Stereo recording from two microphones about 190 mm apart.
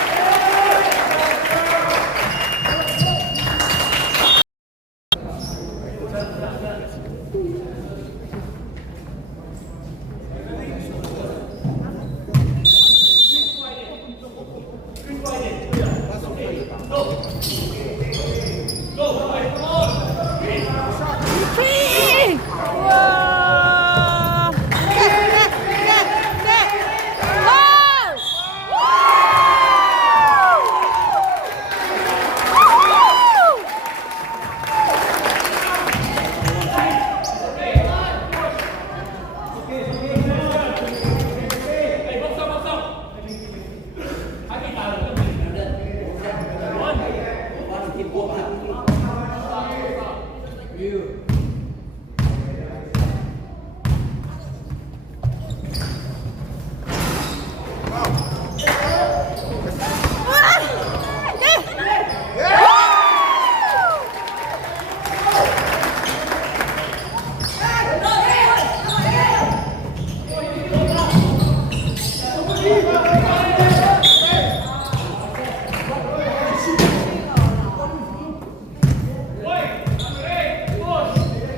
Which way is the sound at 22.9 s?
20° right (ahead or behind).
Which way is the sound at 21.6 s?
30° right (ahead or behind).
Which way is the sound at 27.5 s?
20° right (ahead or behind).